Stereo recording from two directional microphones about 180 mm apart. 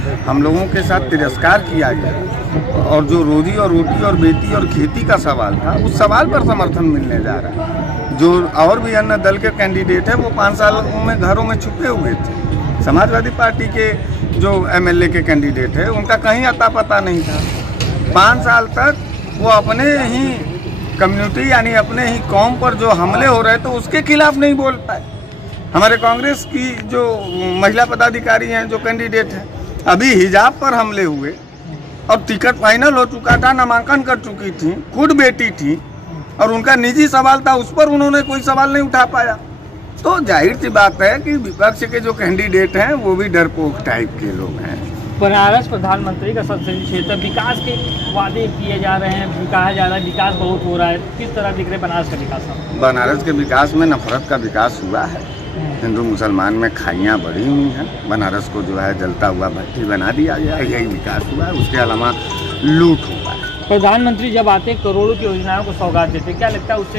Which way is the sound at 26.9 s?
5° left (ahead or behind).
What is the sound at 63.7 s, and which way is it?
Speech, 35° left (ahead or behind).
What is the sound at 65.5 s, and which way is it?
A man's voice, 5° left (ahead or behind).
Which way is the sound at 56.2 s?
5° left (ahead or behind).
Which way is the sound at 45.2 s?
35° left (ahead or behind).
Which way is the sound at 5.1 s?
5° left (ahead or behind).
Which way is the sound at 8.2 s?
5° left (ahead or behind).